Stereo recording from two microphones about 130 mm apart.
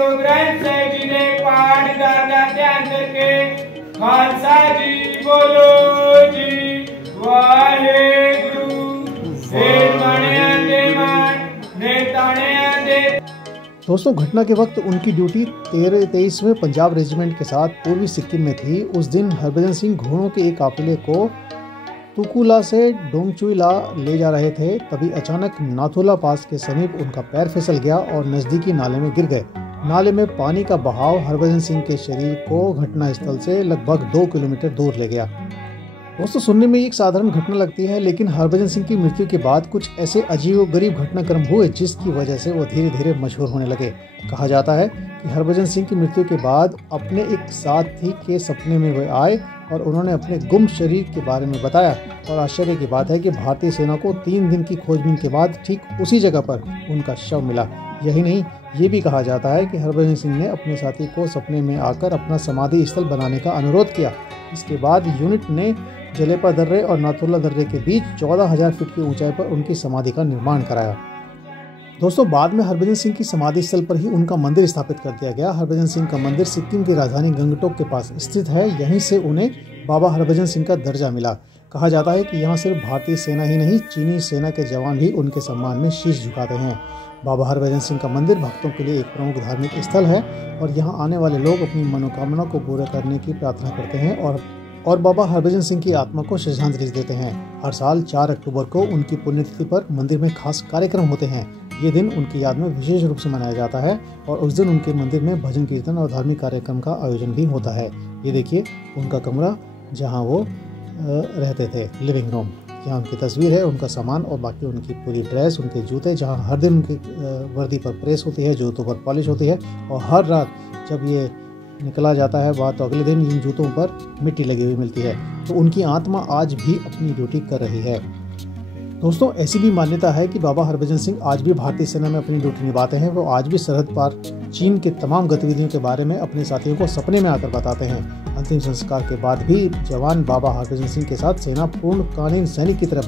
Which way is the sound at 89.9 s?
35° left (ahead or behind).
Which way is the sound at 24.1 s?
35° left (ahead or behind).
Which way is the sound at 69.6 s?
40° left (ahead or behind).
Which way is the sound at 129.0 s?
30° left (ahead or behind).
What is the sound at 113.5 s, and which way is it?
Speech, 30° left (ahead or behind).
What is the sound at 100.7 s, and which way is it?
Speech, 35° left (ahead or behind).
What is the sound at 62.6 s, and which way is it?
Speech, 40° left (ahead or behind).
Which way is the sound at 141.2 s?
20° left (ahead or behind).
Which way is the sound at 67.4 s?
40° left (ahead or behind).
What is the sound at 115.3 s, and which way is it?
Speech, 35° left (ahead or behind).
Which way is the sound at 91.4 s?
Centre (ahead or behind).